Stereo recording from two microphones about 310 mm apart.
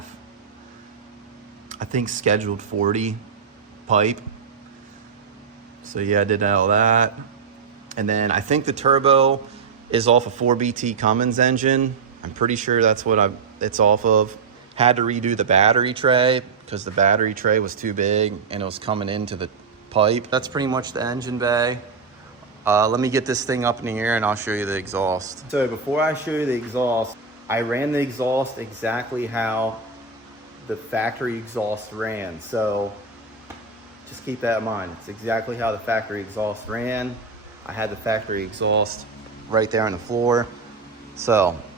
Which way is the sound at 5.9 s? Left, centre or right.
Right.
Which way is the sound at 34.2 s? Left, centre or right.
Centre.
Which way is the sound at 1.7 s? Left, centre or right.
Right.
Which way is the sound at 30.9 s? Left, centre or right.
Centre.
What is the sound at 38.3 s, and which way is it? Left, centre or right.
Speech, right.